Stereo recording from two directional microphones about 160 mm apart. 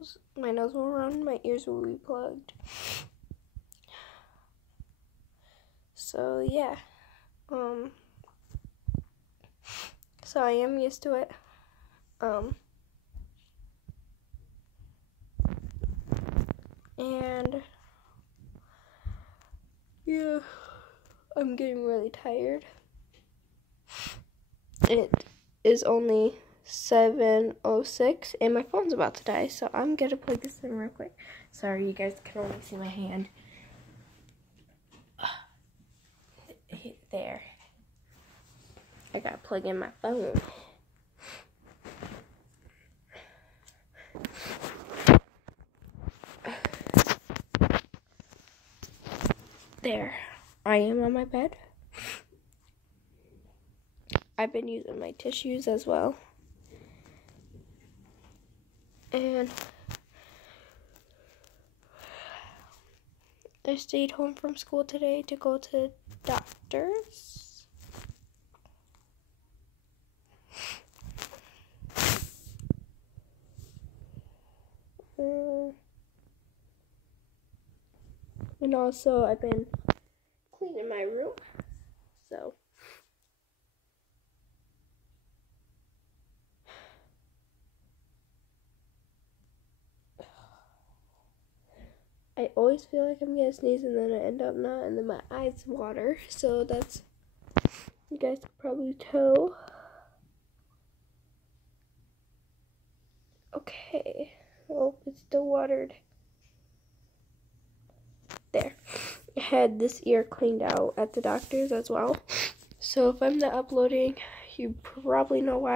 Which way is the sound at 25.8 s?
35° right (ahead or behind).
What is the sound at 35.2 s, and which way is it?
Hiccup, 40° right (ahead or behind).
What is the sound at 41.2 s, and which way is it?
Snort, 5° right (ahead or behind).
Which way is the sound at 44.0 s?
5° right (ahead or behind).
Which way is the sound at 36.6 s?
15° right (ahead or behind).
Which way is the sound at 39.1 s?
25° right (ahead or behind).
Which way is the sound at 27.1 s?
5° right (ahead or behind).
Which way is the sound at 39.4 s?
10° right (ahead or behind).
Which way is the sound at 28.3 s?
5° left (ahead or behind).